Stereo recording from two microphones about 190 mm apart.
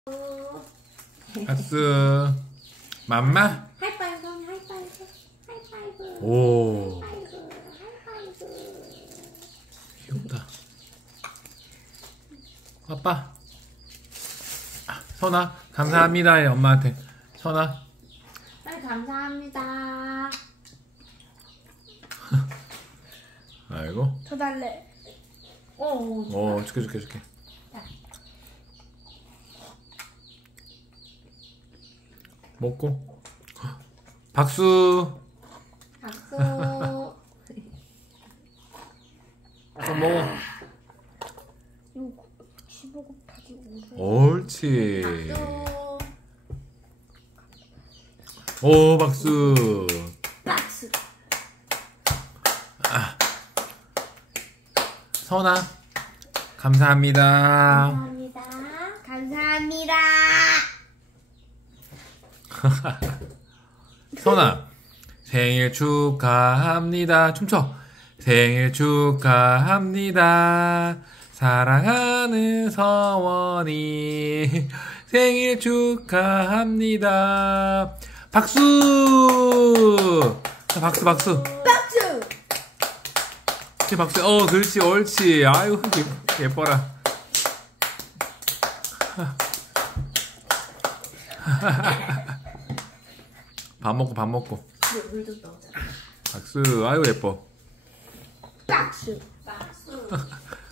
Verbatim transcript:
박수. 맘마. 하이파이브, 하이파이브, 하이파이브. 오. 하이파이브, 하이파이브. 귀엽다. 아빠. 선아, 감사합니다. 해 엄마한테. 선아. 네, 감사합니다. 아이고. 더 달래. 오, 오, 줄게, 줄게, 줄게. 먹고. 박수. 박수. 또 먹어. 십오 곱하기 오. 옳지. 박수. 오, 박수. 박수. 아. 선아, 감사합니다. 감사합니다. 감사합니다. 선아, 생일 축하합니다. 춤춰. 생일 축하합니다. 사랑하는 서원이 생일 축하합니다. 박수. 박수, 박수. 박수. 박수. 어, 그렇지, 옳지. 아유, 예뻐라. 밥 먹고, 밥 먹고. 박수. 아유, 예뻐. 박수. 박수.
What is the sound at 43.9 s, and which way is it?
Speech, centre (ahead or behind).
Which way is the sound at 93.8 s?
Centre (ahead or behind).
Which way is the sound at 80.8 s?
Centre (ahead or behind).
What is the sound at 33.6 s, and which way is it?
Biting, centre (ahead or behind).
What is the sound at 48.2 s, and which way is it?
Speech, 5° right (ahead or behind).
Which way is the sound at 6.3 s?
Centre (ahead or behind).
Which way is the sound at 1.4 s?
Centre (ahead or behind).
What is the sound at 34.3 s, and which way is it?
Speech, centre (ahead or behind).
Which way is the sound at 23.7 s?
Centre (ahead or behind).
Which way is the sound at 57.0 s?
20° right (ahead or behind).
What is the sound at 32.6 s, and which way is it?
Speech, centre (ahead or behind).